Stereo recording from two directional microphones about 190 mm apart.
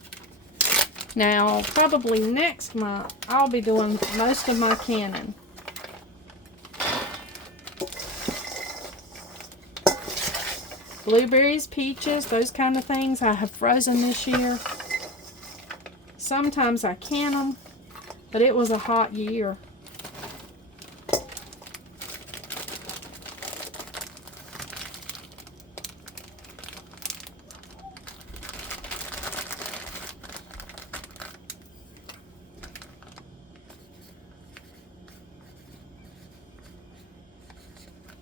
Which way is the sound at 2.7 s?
25° left (ahead or behind).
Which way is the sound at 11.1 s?
35° left (ahead or behind).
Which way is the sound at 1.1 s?
45° left (ahead or behind).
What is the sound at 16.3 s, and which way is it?
Speech, 35° left (ahead or behind).